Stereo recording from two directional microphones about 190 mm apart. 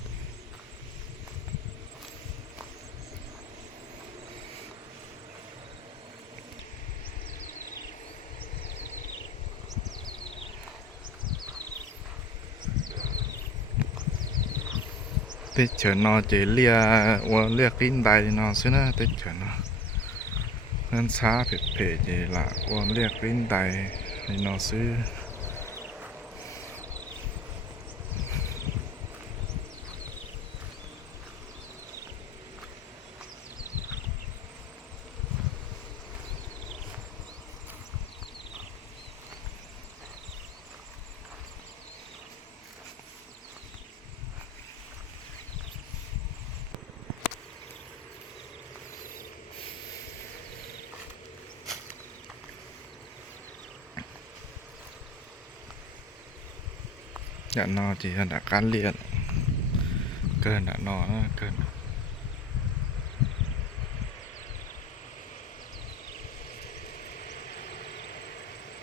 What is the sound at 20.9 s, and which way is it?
Speech, 5° left (ahead or behind).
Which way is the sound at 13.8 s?
5° right (ahead or behind).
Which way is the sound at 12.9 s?
20° right (ahead or behind).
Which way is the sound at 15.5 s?
15° left (ahead or behind).